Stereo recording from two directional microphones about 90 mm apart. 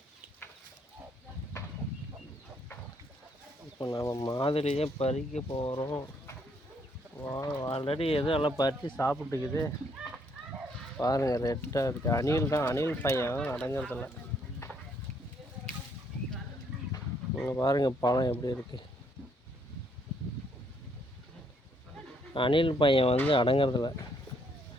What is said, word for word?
இப்போ நம்ம மாதுளையே பறிக்க போகிறோம். வா ஆல்ரெடி எதுவும் எல்லாம் பறித்து சாப்பிட்டுக்குது பாருங்கள், ரெட்டாக இருக்குது. அணில் தான், அணில் பையன் அடங்கிறதில்ல. நீங்கள் பாருங்கள் பழம் எப்படி இருக்குது. அணில் பையன் வந்து அடங்கிறதில்ல.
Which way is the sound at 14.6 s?
35° left (ahead or behind).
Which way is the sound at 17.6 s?
45° left (ahead or behind).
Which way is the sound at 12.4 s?
30° left (ahead or behind).